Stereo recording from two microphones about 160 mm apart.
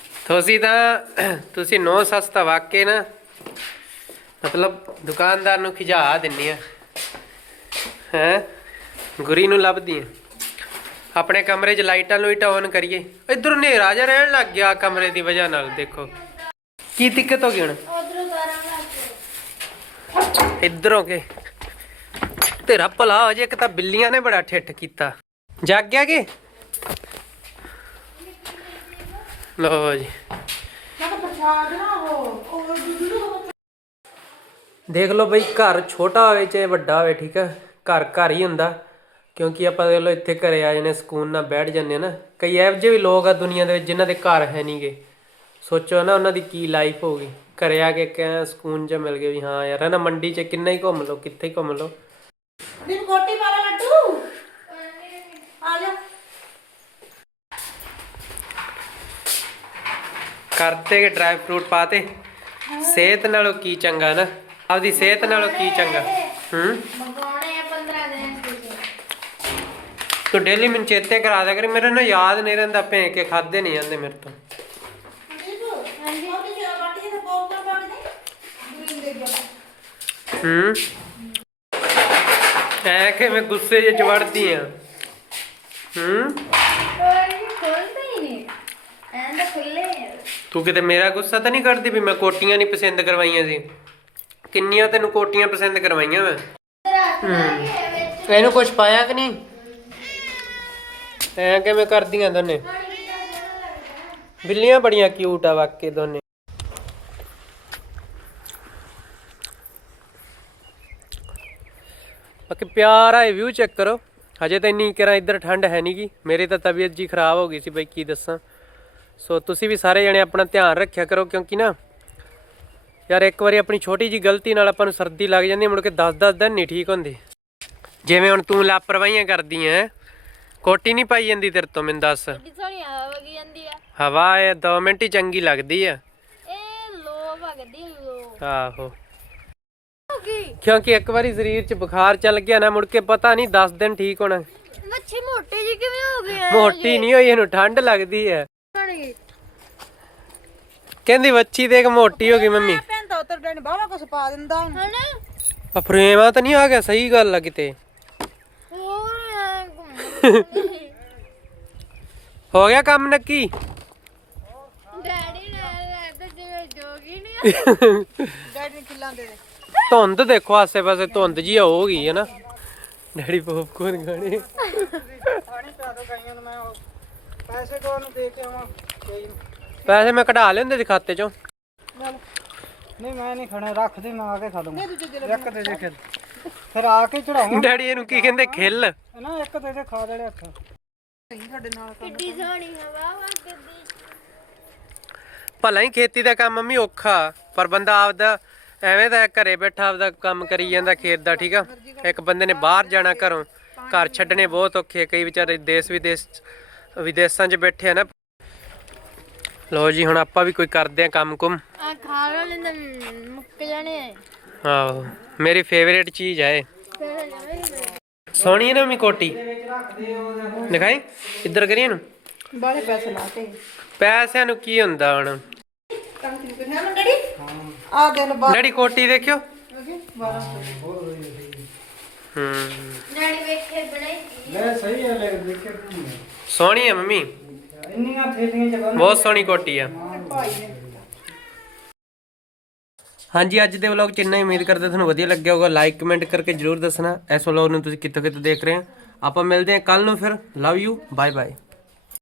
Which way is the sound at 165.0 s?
40° right (ahead or behind).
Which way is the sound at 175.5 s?
10° left (ahead or behind).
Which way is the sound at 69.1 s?
10° right (ahead or behind).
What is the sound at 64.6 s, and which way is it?
Speech, 10° right (ahead or behind).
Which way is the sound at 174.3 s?
20° left (ahead or behind).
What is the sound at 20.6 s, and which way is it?
Speech, 15° right (ahead or behind).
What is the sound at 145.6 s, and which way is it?
Speech, 10° right (ahead or behind).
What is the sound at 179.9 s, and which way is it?
Speech, 5° right (ahead or behind).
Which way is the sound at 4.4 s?
20° left (ahead or behind).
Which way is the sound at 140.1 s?
10° left (ahead or behind).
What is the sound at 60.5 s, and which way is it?
A woman's voice, 10° right (ahead or behind).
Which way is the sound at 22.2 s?
Centre (ahead or behind).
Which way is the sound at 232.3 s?
5° left (ahead or behind).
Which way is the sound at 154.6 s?
45° right (ahead or behind).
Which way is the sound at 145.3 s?
25° right (ahead or behind).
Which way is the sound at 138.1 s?
10° right (ahead or behind).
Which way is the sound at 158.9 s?
20° right (ahead or behind).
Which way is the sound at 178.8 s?
35° left (ahead or behind).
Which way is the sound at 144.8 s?
50° right (ahead or behind).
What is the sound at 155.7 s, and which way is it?
Speech, centre (ahead or behind).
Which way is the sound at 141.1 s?
Centre (ahead or behind).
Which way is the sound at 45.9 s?
10° right (ahead or behind).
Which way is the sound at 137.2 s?
5° right (ahead or behind).